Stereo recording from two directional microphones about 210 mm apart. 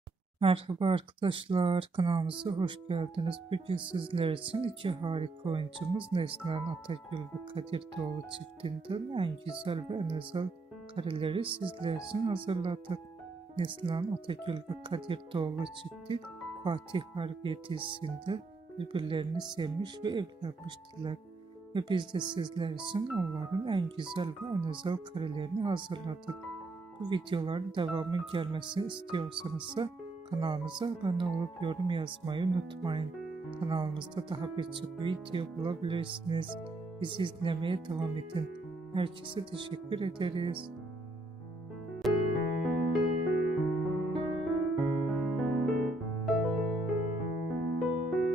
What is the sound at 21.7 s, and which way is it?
Speech, 20° right (ahead or behind).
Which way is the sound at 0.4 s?
25° right (ahead or behind).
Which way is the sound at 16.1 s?
25° right (ahead or behind).